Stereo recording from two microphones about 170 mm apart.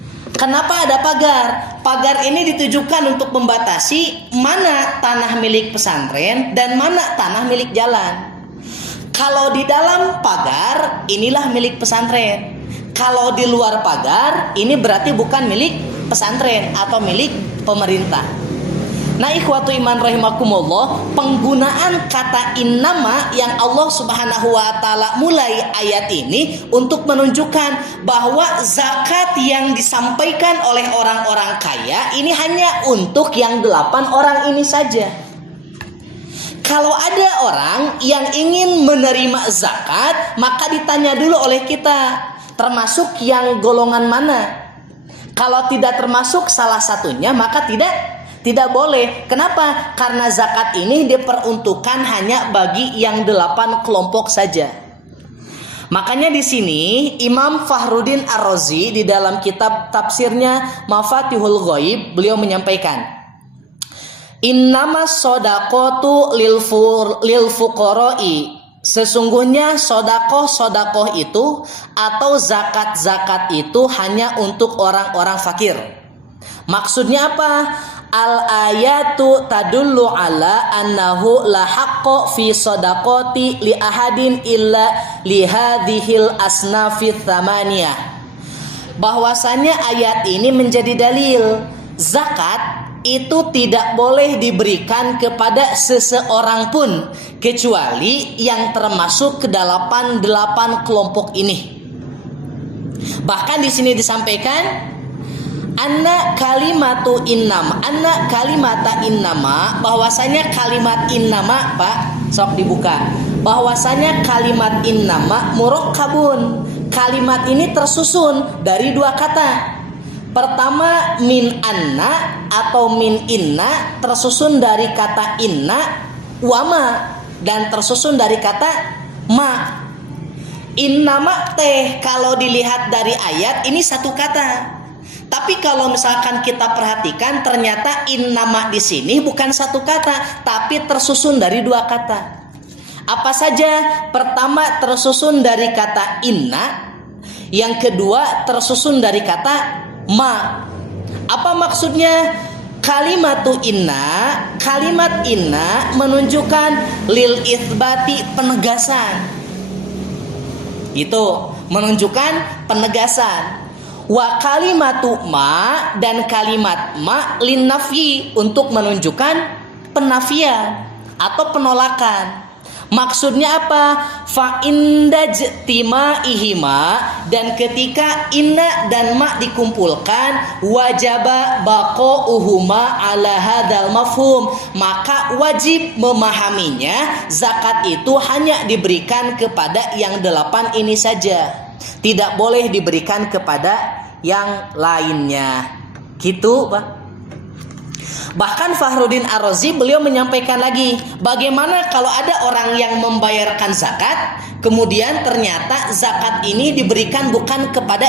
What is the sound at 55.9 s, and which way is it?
A woman's voice, 35° right (ahead or behind).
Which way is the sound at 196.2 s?
20° right (ahead or behind).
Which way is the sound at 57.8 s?
15° right (ahead or behind).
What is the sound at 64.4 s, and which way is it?
A woman's voice, 30° right (ahead or behind).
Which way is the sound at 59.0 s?
35° right (ahead or behind).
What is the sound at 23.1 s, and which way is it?
Speech, 35° right (ahead or behind).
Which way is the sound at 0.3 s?
30° right (ahead or behind).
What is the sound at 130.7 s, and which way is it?
A woman's voice, 35° right (ahead or behind).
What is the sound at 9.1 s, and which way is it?
A woman's voice, 35° right (ahead or behind).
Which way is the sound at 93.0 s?
35° right (ahead or behind).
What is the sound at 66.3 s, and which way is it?
A woman's voice, 35° right (ahead or behind).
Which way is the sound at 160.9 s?
40° right (ahead or behind).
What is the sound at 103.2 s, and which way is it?
A woman's voice, 35° right (ahead or behind).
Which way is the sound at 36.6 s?
35° right (ahead or behind).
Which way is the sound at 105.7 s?
35° right (ahead or behind).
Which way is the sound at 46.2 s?
25° right (ahead or behind).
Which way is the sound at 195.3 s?
30° right (ahead or behind).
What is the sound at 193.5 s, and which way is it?
Speech, 15° right (ahead or behind).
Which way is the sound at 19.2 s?
35° right (ahead or behind).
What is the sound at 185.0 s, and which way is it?
A woman's voice, 40° right (ahead or behind).